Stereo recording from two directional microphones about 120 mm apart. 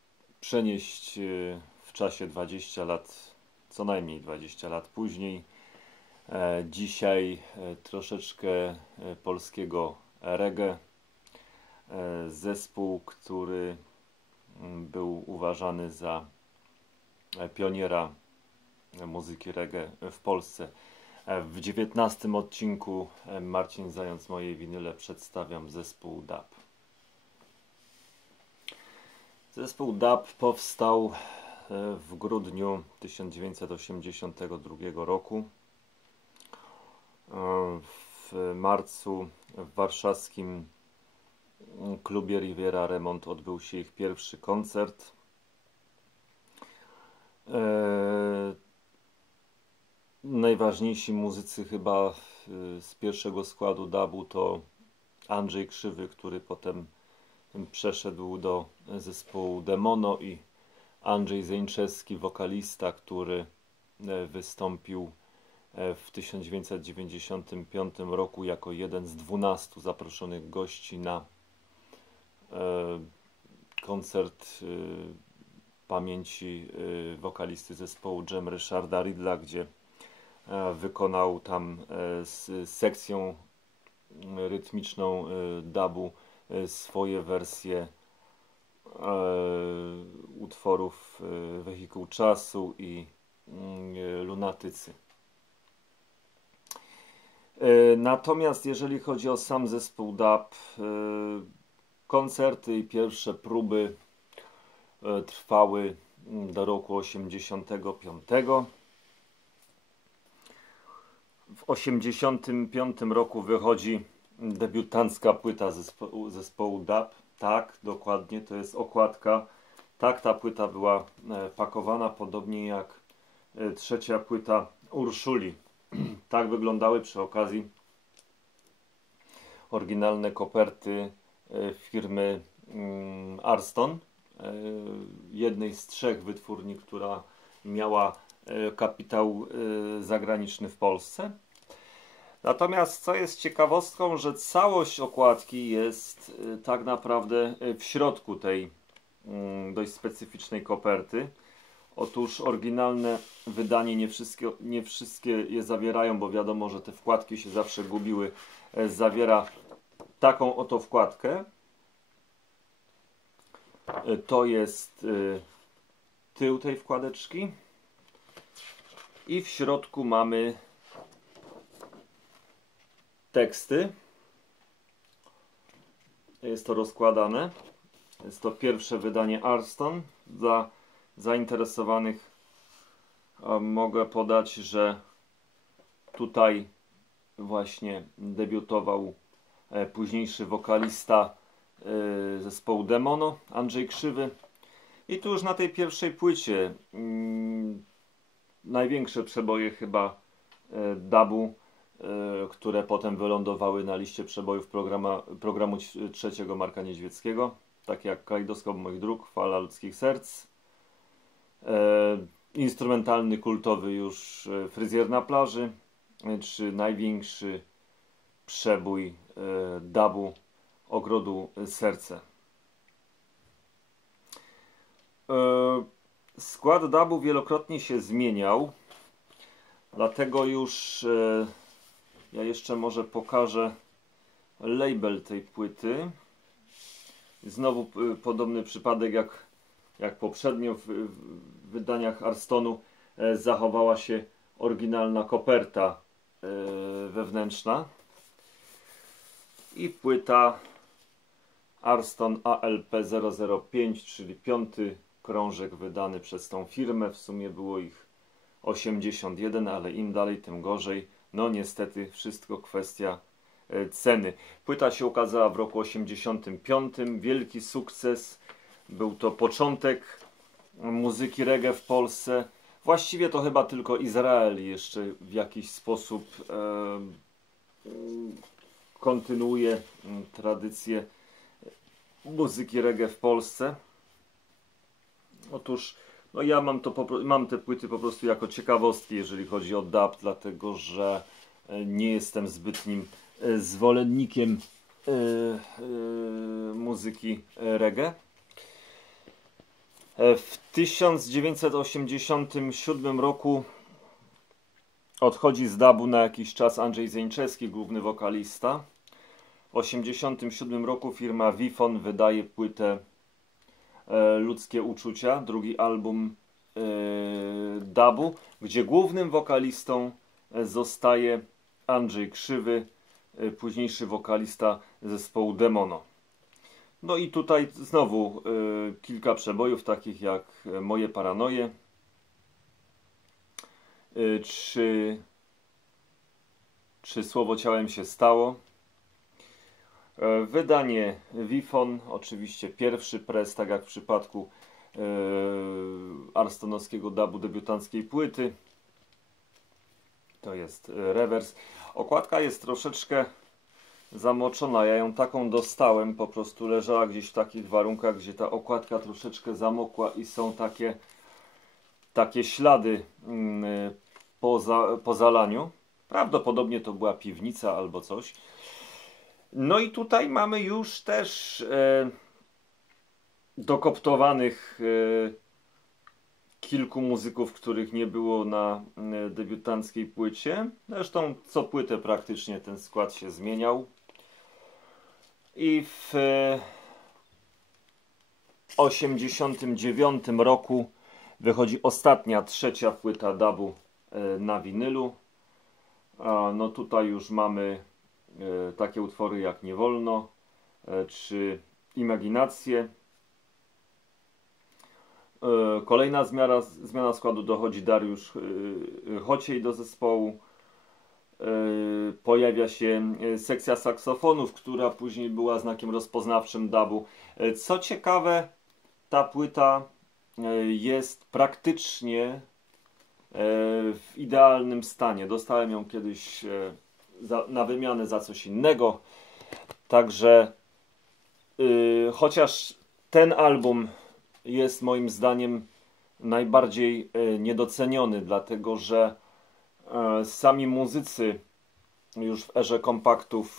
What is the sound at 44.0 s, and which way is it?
Speech, 30° left (ahead or behind).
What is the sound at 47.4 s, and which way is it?
Mantra, 30° left (ahead or behind).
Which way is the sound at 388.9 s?
25° left (ahead or behind).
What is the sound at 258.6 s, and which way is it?
Speech, 25° left (ahead or behind).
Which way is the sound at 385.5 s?
15° left (ahead or behind).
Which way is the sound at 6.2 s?
25° left (ahead or behind).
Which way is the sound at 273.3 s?
25° left (ahead or behind).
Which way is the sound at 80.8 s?
25° left (ahead or behind).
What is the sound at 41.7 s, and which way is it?
Speech, 20° left (ahead or behind).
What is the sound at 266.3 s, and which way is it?
Speech, centre (ahead or behind).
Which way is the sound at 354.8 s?
30° left (ahead or behind).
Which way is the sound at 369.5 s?
10° left (ahead or behind).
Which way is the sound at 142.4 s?
10° right (ahead or behind).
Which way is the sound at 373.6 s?
10° left (ahead or behind).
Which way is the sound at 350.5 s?
30° left (ahead or behind).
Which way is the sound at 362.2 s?
25° left (ahead or behind).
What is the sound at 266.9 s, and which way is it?
Speech, 15° left (ahead or behind).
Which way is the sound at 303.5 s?
30° left (ahead or behind).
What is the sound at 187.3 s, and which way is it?
Speech, 15° left (ahead or behind).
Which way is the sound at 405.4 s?
20° left (ahead or behind).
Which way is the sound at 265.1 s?
10° left (ahead or behind).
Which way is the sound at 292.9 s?
35° left (ahead or behind).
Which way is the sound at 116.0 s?
15° left (ahead or behind).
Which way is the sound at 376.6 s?
15° left (ahead or behind).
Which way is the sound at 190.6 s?
35° left (ahead or behind).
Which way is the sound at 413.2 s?
35° left (ahead or behind).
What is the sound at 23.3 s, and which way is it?
Speech, 15° left (ahead or behind).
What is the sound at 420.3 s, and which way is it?
Speech, 25° left (ahead or behind).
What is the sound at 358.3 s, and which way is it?
Speech, 20° left (ahead or behind).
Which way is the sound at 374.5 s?
30° left (ahead or behind).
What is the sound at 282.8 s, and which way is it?
Speech, 20° left (ahead or behind).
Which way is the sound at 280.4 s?
30° left (ahead or behind).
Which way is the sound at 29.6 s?
20° left (ahead or behind).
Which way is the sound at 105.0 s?
15° left (ahead or behind).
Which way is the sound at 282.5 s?
35° left (ahead or behind).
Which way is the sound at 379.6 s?
10° left (ahead or behind).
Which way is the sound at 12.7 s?
15° left (ahead or behind).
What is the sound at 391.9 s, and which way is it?
Speech, 25° left (ahead or behind).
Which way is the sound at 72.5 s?
15° left (ahead or behind).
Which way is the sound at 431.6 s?
20° left (ahead or behind).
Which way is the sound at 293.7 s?
45° left (ahead or behind).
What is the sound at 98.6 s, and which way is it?
Speech, 35° left (ahead or behind).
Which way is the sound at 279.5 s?
20° left (ahead or behind).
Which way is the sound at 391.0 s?
55° left (ahead or behind).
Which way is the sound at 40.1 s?
35° left (ahead or behind).